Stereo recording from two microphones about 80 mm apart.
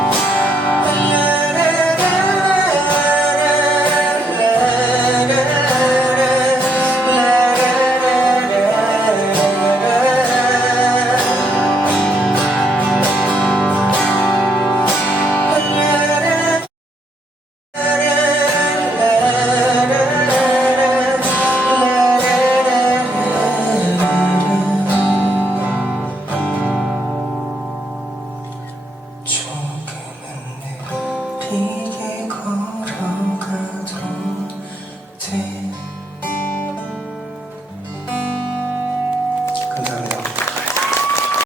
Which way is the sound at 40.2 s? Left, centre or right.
Left.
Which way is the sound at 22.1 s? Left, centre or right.
Centre.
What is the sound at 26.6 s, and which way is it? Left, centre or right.
Music, centre.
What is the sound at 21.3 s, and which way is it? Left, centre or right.
Music, centre.